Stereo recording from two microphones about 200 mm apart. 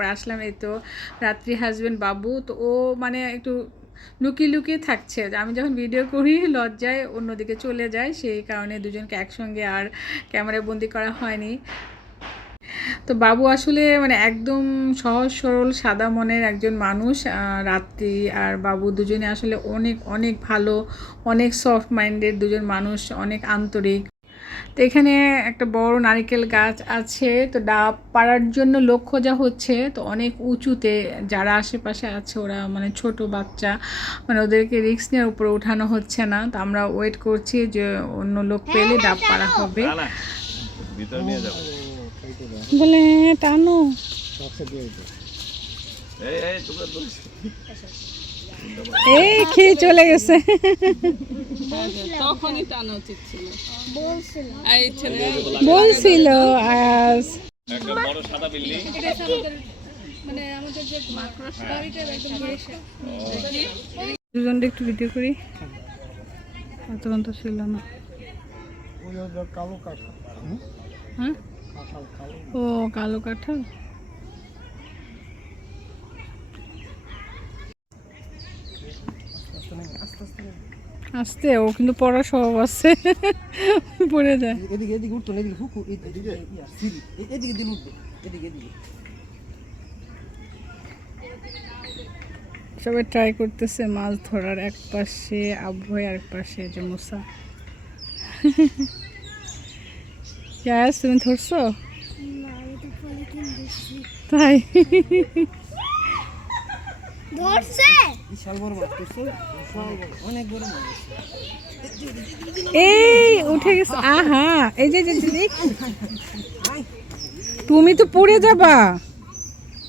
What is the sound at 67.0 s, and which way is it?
Speech, centre (ahead or behind).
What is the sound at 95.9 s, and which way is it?
Speech, 10° right (ahead or behind).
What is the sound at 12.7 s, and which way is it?
Speech, 5° left (ahead or behind).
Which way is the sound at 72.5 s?
Centre (ahead or behind).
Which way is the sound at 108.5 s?
25° left (ahead or behind).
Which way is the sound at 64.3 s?
5° right (ahead or behind).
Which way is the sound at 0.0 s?
Centre (ahead or behind).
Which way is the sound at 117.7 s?
15° right (ahead or behind).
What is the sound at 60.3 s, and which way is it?
Speech, 50° right (ahead or behind).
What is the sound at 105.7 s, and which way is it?
Screaming, 45° right (ahead or behind).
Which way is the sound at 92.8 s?
10° right (ahead or behind).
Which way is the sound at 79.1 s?
Centre (ahead or behind).